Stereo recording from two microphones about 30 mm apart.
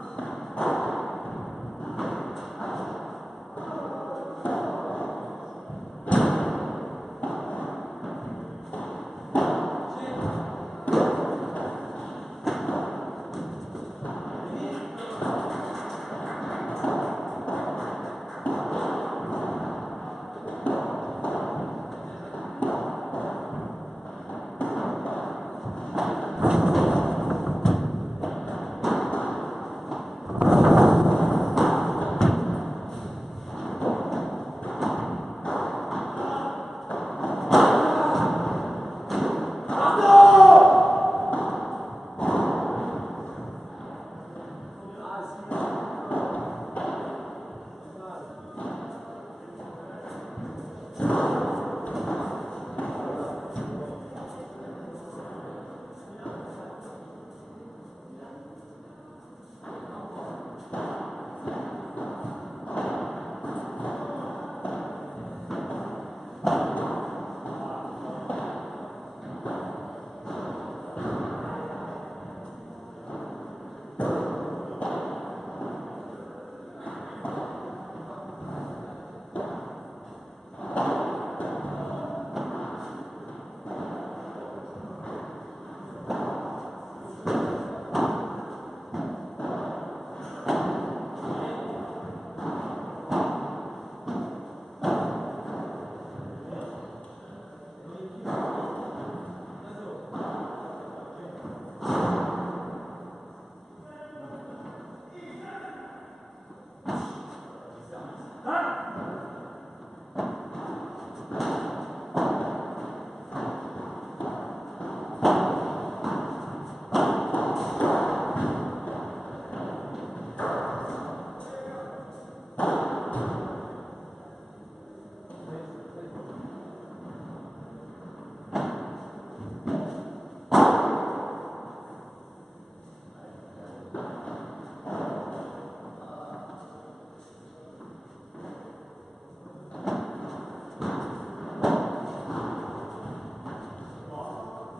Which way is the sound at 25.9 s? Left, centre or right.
Centre.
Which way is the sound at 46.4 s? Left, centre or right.
Centre.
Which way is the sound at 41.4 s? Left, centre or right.
Centre.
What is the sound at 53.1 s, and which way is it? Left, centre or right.
Thump, centre.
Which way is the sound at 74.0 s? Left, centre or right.
Centre.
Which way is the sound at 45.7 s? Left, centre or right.
Centre.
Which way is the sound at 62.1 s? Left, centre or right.
Centre.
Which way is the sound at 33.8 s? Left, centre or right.
Centre.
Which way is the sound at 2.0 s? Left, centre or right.
Centre.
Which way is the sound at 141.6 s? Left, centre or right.
Centre.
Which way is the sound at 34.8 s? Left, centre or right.
Centre.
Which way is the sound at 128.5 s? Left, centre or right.
Centre.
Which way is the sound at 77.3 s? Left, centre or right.
Centre.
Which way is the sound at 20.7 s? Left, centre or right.
Centre.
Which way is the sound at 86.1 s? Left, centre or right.
Centre.